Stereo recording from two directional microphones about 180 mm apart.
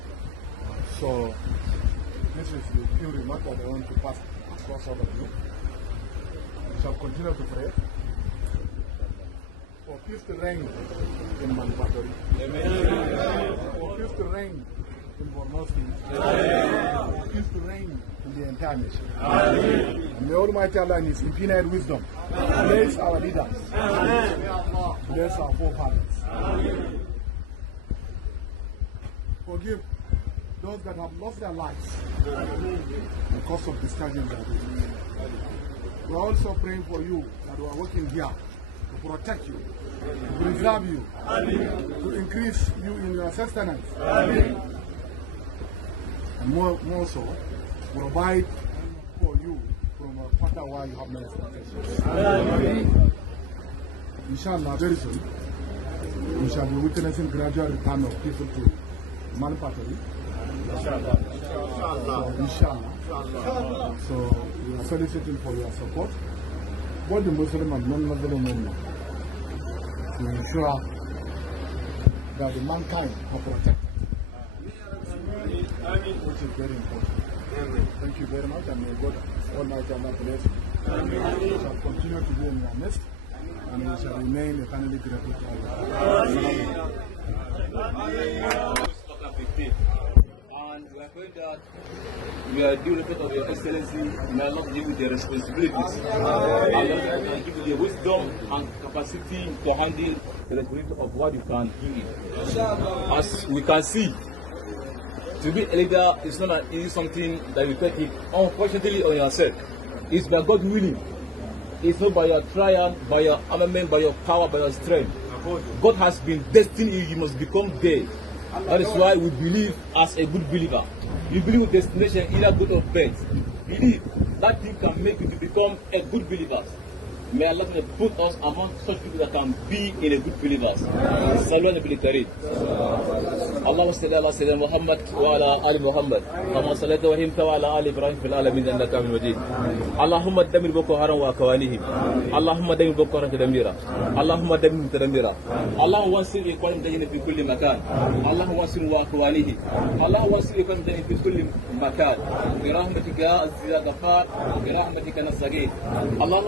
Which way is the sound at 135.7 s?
20° right (ahead or behind).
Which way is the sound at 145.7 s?
30° right (ahead or behind).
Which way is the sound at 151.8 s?
65° right (ahead or behind).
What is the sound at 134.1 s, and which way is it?
A man's voice, 50° right (ahead or behind).